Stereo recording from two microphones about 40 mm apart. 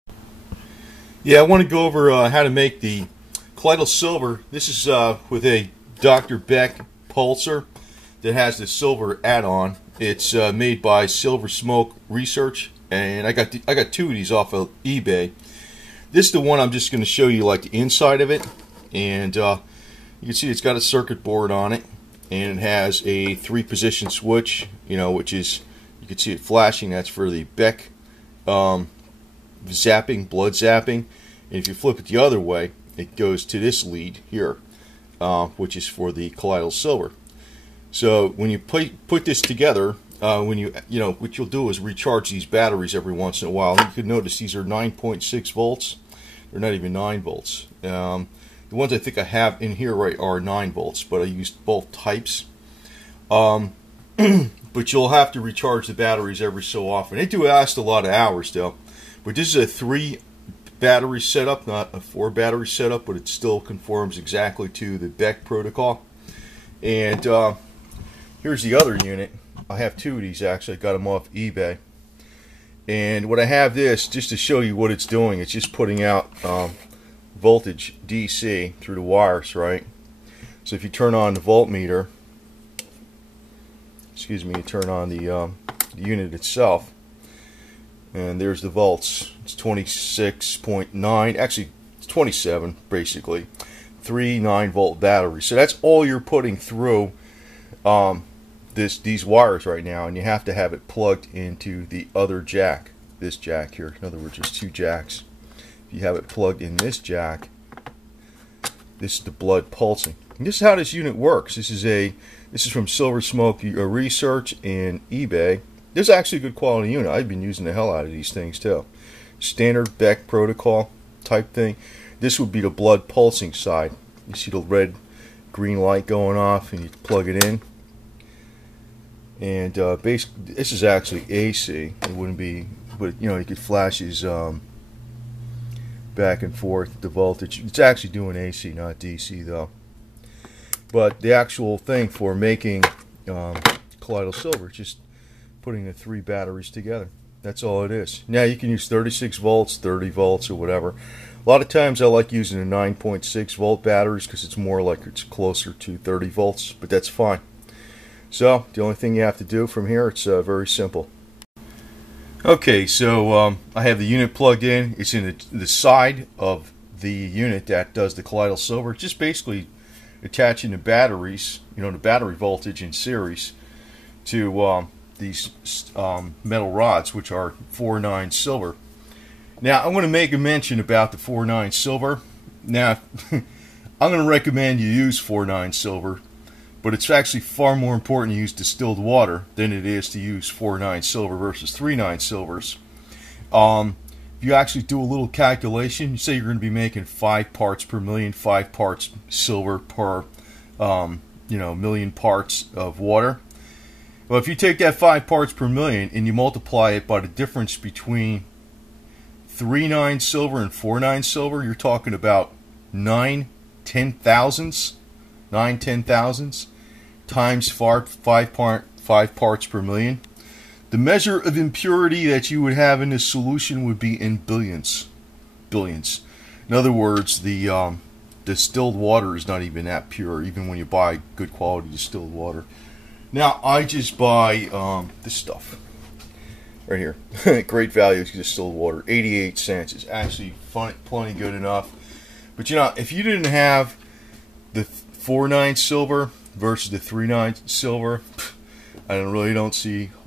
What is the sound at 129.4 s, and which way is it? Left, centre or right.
Speech, centre.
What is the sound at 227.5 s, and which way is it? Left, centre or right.
Speech, centre.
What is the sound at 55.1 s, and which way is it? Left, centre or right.
Speech, right.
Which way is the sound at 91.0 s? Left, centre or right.
Centre.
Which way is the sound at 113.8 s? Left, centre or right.
Centre.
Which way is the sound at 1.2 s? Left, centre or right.
Centre.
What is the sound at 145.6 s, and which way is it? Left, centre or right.
Speech, centre.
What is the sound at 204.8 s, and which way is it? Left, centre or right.
Speech, centre.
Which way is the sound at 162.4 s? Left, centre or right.
Centre.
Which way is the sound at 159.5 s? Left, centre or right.
Centre.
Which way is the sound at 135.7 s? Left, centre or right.
Centre.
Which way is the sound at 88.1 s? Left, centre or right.
Centre.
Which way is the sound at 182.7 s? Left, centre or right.
Centre.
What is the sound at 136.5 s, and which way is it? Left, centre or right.
Speech, centre.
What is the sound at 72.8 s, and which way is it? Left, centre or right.
Speech, centre.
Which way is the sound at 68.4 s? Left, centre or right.
Centre.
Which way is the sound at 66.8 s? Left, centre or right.
Centre.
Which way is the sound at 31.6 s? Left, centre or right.
Centre.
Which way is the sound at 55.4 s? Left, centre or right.
Centre.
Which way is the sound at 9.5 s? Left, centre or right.
Centre.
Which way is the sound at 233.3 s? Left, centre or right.
Centre.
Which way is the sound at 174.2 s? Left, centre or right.
Centre.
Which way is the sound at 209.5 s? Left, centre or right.
Centre.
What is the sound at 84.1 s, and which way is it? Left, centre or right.
Speech, centre.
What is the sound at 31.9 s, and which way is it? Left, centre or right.
Speech, centre.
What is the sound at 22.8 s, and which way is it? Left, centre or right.
Speech, centre.